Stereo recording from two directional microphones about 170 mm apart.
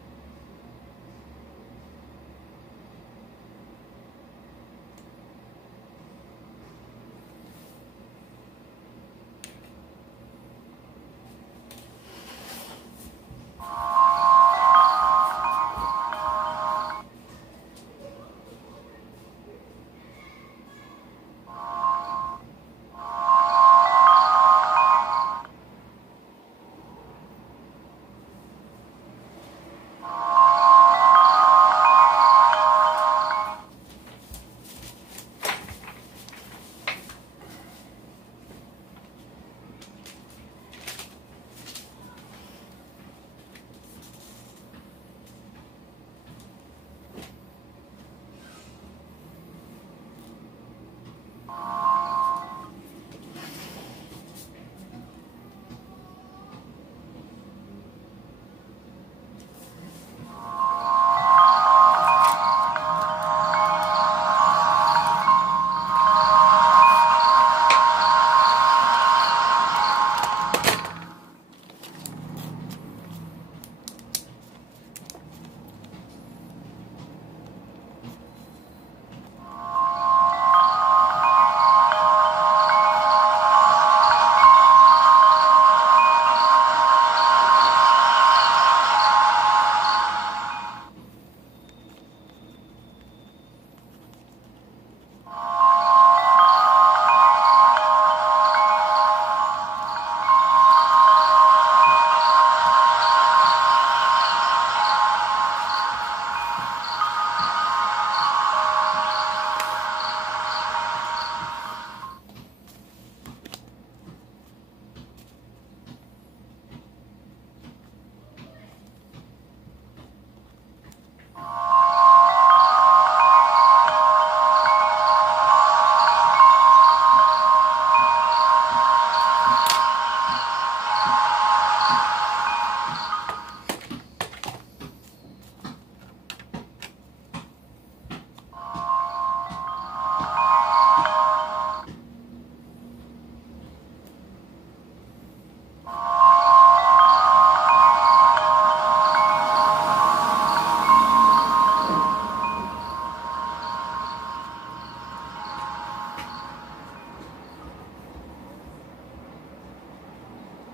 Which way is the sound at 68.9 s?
15° right (ahead or behind).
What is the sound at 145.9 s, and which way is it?
Wind chime, 15° right (ahead or behind).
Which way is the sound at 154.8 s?
15° right (ahead or behind).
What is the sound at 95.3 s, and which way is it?
Wind chime, 15° right (ahead or behind).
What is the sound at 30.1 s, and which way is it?
Wind chime, 15° right (ahead or behind).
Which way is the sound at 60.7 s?
15° right (ahead or behind).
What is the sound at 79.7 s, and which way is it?
Wind chime, 15° right (ahead or behind).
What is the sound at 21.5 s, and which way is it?
Music, 15° right (ahead or behind).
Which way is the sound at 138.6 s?
10° right (ahead or behind).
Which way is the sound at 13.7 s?
15° right (ahead or behind).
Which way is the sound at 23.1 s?
15° right (ahead or behind).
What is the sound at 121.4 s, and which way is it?
Wind chime, 15° right (ahead or behind).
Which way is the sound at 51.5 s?
15° right (ahead or behind).